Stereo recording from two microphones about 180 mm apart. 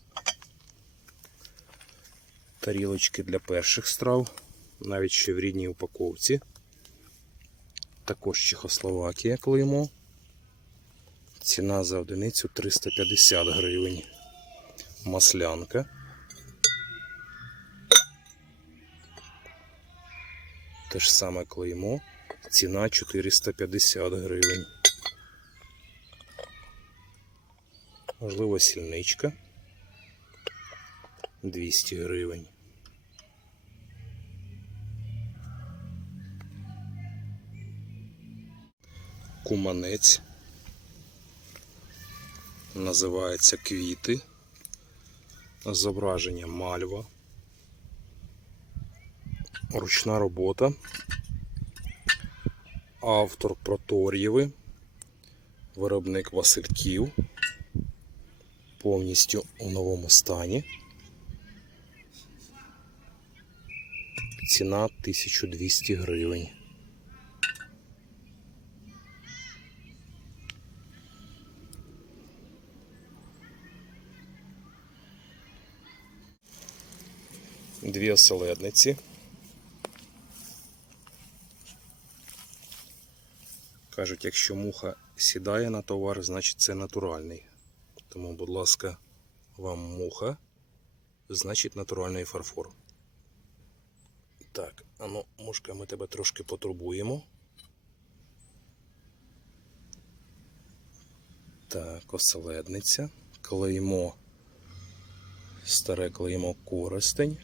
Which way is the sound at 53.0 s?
15° right (ahead or behind).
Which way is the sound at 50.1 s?
5° right (ahead or behind).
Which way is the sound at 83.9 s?
10° right (ahead or behind).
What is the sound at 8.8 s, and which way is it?
Speech, 5° right (ahead or behind).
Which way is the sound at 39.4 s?
15° right (ahead or behind).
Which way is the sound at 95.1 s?
20° right (ahead or behind).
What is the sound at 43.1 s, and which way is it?
Speech, centre (ahead or behind).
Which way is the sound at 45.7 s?
Centre (ahead or behind).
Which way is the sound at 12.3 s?
25° right (ahead or behind).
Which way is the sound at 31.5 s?
10° right (ahead or behind).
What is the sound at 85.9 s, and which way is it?
Speech, 10° right (ahead or behind).